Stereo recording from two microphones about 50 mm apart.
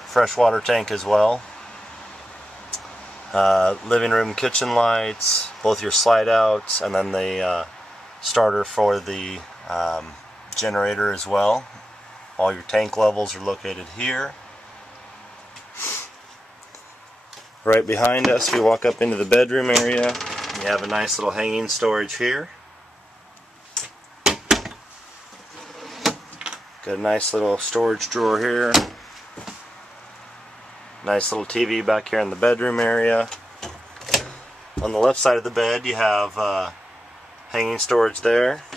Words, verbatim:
freshwater tank as well. Uh, living room, kitchen lights, both your slide outs, and then the uh, starter for the um, generator as well. All your tank levels are located here. Right behind us, we walk up into the bedroom area. You have a nice little hanging storage here. Got a nice little storage drawer here. Nice little T V back here in the bedroom area. On the left side of the bed you have uh, hanging storage there.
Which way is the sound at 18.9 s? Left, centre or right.
Left.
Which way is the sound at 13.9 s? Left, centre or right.
Centre.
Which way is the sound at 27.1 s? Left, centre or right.
Left.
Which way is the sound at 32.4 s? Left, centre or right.
Left.